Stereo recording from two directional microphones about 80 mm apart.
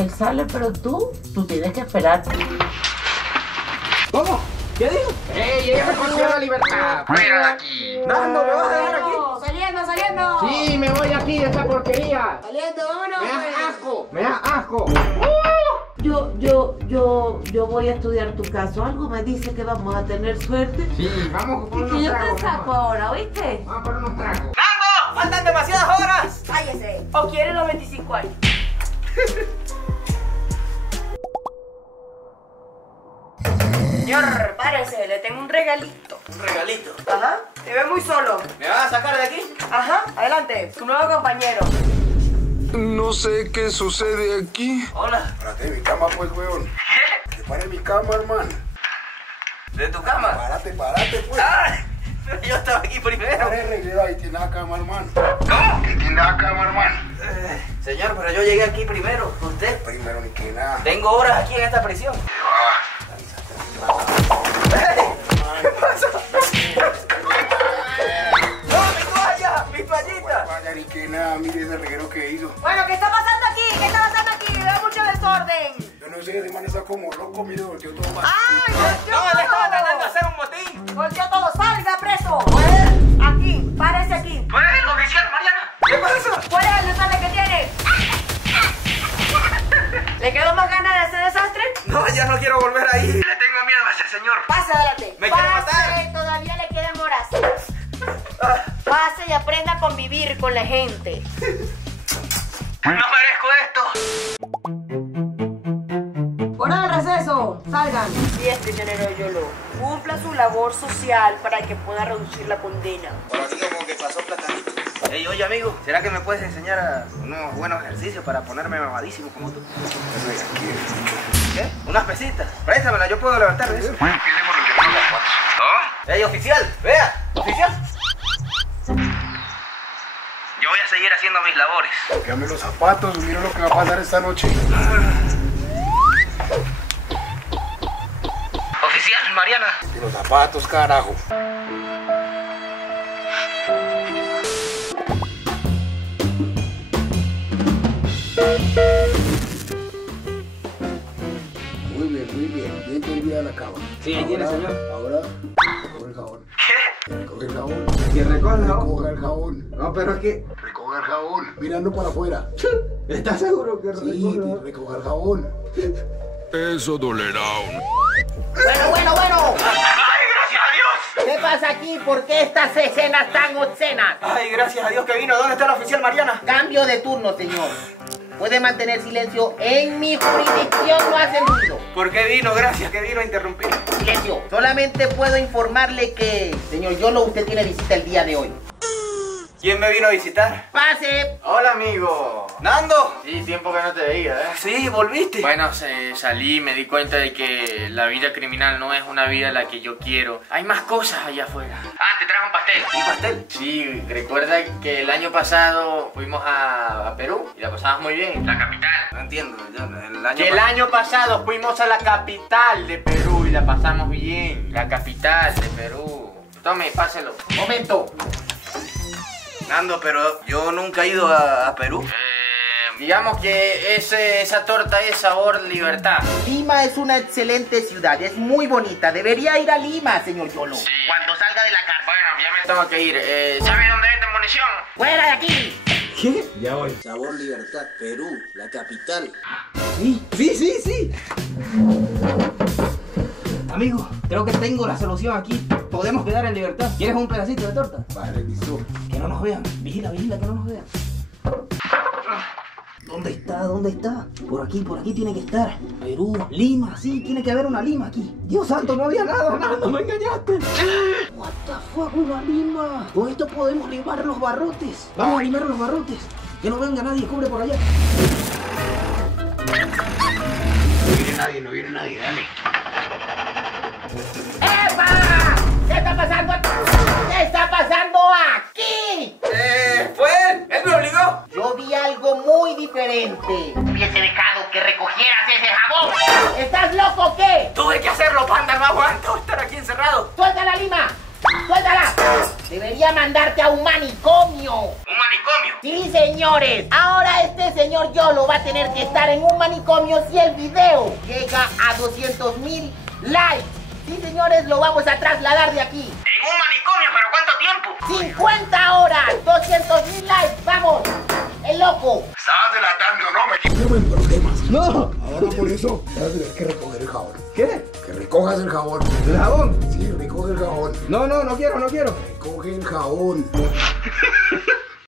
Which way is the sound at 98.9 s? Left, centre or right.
Centre.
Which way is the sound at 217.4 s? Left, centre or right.
Centre.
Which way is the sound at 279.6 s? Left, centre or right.
Centre.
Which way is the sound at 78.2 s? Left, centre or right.
Left.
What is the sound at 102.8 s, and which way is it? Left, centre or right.
Speech, centre.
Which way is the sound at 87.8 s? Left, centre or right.
Centre.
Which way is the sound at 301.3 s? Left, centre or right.
Centre.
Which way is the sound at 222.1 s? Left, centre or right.
Right.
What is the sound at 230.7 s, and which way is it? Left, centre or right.
Music, right.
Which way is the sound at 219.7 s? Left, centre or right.
Centre.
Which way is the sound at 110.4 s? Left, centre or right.
Centre.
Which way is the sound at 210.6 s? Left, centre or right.
Centre.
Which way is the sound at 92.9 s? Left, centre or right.
Right.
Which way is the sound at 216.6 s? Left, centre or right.
Right.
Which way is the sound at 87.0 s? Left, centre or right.
Left.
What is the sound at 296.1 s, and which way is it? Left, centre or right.
A woman's voice, centre.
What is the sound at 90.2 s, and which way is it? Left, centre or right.
Speech, centre.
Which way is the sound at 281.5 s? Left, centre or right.
Centre.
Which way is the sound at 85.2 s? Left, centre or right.
Centre.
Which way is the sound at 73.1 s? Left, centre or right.
Left.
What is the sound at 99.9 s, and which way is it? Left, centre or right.
Speech, left.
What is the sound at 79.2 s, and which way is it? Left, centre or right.
Speech, centre.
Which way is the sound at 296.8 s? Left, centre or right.
Centre.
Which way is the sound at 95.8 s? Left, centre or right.
Left.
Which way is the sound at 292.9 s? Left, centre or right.
Centre.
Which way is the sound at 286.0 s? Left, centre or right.
Centre.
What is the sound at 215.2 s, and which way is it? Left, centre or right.
Speech, right.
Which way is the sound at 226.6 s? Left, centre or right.
Left.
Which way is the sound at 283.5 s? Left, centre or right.
Centre.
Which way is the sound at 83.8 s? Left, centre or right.
Centre.